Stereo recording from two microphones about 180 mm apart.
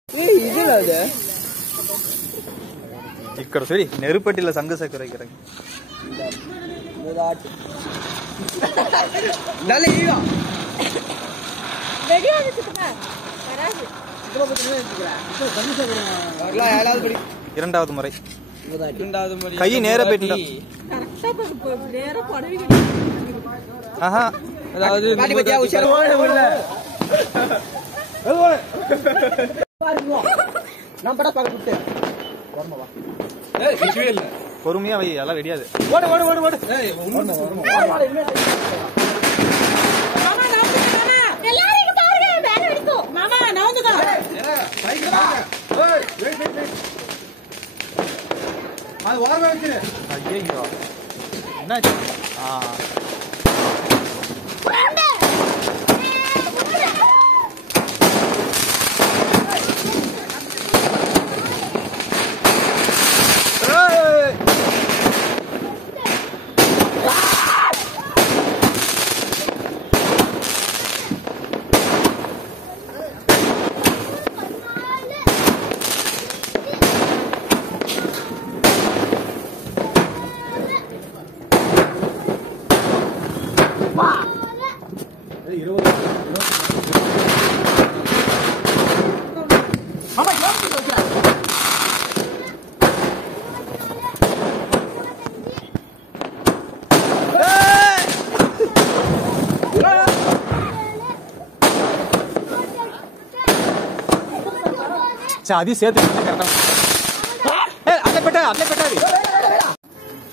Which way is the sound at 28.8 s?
75° left (ahead or behind).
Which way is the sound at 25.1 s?
55° left (ahead or behind).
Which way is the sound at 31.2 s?
60° right (ahead or behind).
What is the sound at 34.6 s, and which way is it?
Speech, 15° right (ahead or behind).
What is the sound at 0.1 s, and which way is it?
Speech, 35° left (ahead or behind).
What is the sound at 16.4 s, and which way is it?
Speech, 45° left (ahead or behind).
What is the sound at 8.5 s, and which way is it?
Speech, 50° left (ahead or behind).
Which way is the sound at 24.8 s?
30° left (ahead or behind).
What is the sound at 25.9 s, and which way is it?
A man's voice, 90° left.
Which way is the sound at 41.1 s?
55° left (ahead or behind).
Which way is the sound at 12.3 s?
35° right (ahead or behind).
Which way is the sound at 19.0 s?
35° left (ahead or behind).